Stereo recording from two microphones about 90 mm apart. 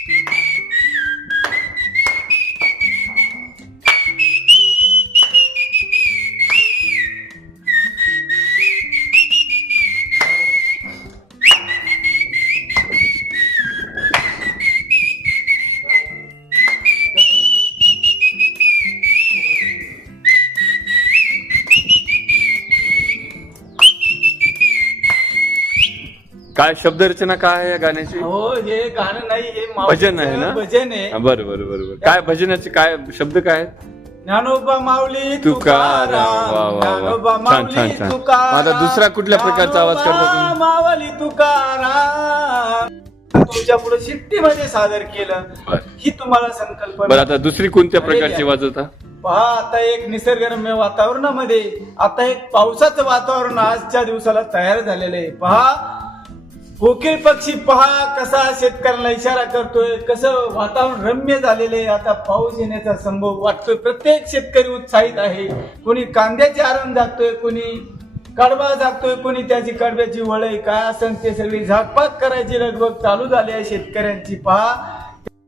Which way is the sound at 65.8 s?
5° right (ahead or behind).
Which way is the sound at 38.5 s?
45° right (ahead or behind).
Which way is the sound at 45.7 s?
25° right (ahead or behind).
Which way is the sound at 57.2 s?
10° right (ahead or behind).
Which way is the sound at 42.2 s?
10° left (ahead or behind).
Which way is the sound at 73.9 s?
Centre (ahead or behind).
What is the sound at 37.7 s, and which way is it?
A man's voice, 20° right (ahead or behind).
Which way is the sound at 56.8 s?
Centre (ahead or behind).